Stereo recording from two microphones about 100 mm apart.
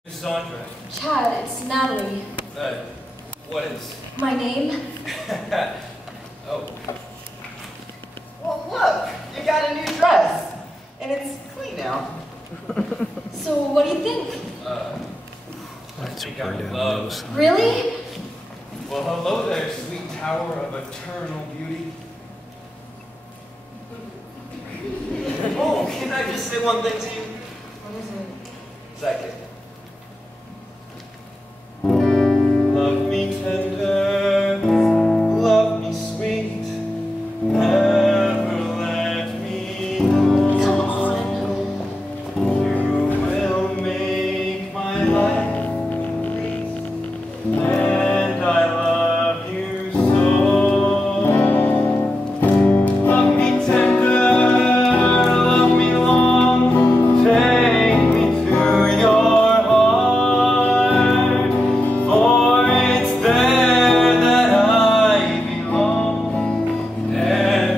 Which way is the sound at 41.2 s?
Centre (ahead or behind).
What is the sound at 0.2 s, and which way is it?
A man's voice, centre (ahead or behind).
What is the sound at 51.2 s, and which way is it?
Music, 20° left (ahead or behind).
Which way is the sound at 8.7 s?
Centre (ahead or behind).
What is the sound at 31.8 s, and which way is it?
Music, 5° left (ahead or behind).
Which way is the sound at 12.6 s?
5° left (ahead or behind).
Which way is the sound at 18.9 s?
5° left (ahead or behind).